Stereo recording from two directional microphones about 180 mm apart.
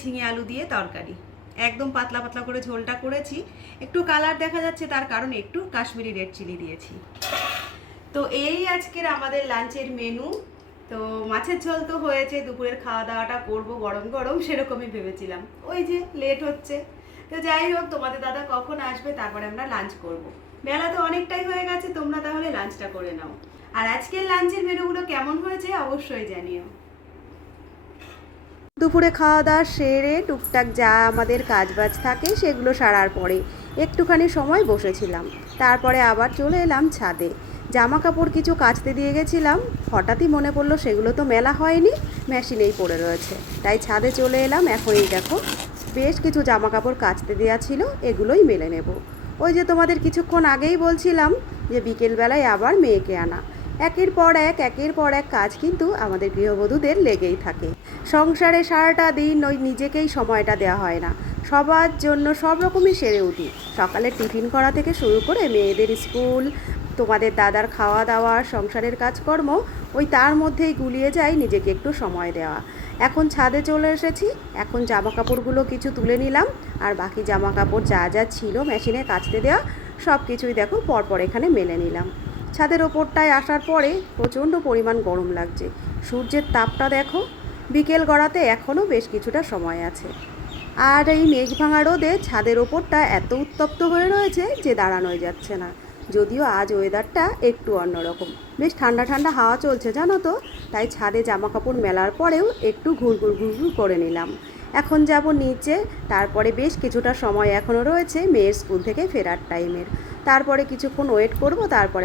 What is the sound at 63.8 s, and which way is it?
A woman's voice, 20° left (ahead or behind).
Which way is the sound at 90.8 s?
20° left (ahead or behind).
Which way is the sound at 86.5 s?
15° left (ahead or behind).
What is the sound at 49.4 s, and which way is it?
A woman's voice, 20° left (ahead or behind).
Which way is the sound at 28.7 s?
20° left (ahead or behind).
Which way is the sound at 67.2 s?
20° left (ahead or behind).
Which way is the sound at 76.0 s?
20° left (ahead or behind).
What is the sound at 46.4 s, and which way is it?
A woman's voice, 20° left (ahead or behind).